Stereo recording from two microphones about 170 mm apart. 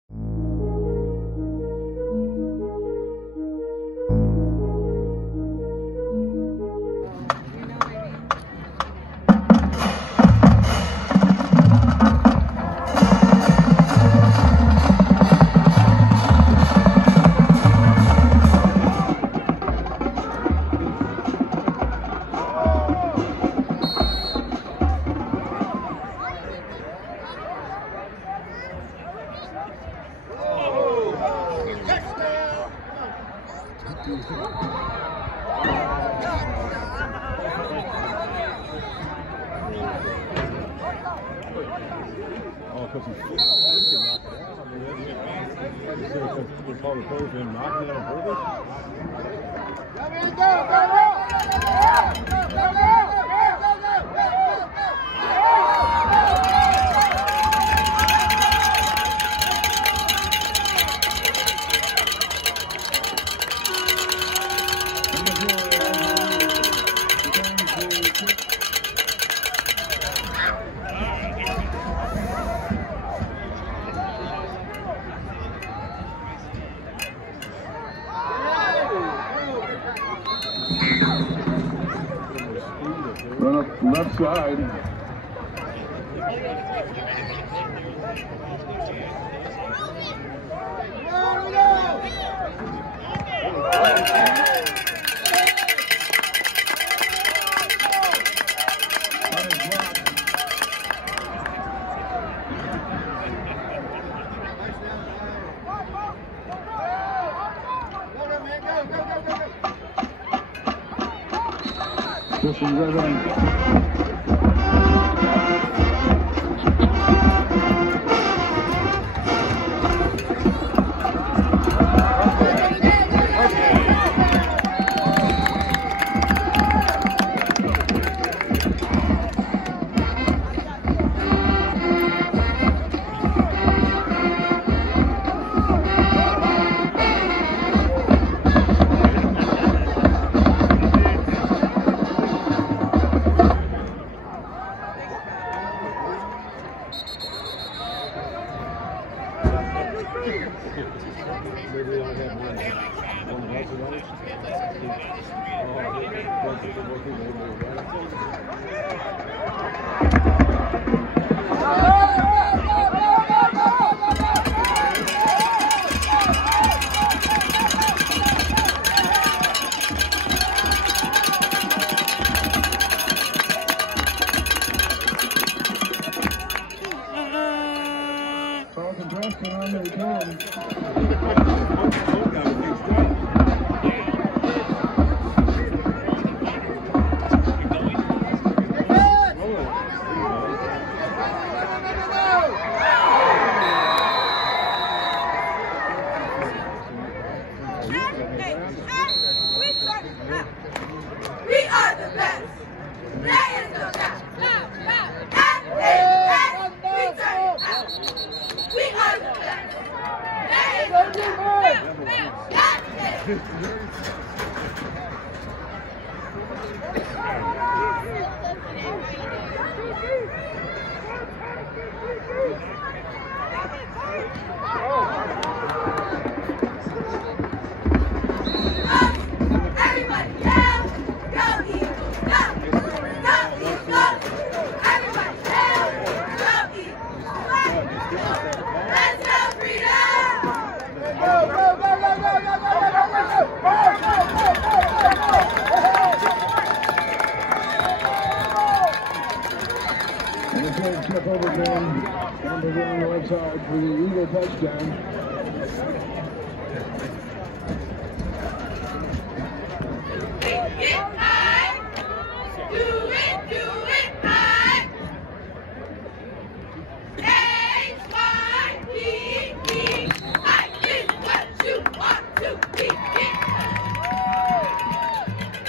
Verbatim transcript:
Oh, because he's he can knock it out. I mean, that's it. We're calling the players in knocking it on purpose. Go, go, go, go! Run up left side. This is everything. Maybe I have one. One half of those. Carlton Preston on the return. We are the best. That is the best. We are the best. That is the best. That's it. Flip over again, down to the on the left side for the Eagle touchdown. Get high, do it, do it high. H Y P E, I is what you want to be.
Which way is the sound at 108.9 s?
45° right (ahead or behind).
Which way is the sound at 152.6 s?
40° right (ahead or behind).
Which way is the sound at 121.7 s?
15° right (ahead or behind).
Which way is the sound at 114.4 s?
20° right (ahead or behind).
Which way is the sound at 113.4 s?
45° right (ahead or behind).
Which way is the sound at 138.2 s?
30° right (ahead or behind).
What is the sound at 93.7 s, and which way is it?
Run, 55° left (ahead or behind).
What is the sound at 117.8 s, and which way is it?
Music, 20° right (ahead or behind).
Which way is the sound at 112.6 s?
40° right (ahead or behind).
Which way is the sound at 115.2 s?
45° right (ahead or behind).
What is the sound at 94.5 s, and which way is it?
Music, 55° left (ahead or behind).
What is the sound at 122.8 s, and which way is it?
Run, 50° right (ahead or behind).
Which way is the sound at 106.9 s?
30° right (ahead or behind).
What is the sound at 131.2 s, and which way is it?
Music, 55° right (ahead or behind).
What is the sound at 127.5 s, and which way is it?
Chop, 50° right (ahead or behind).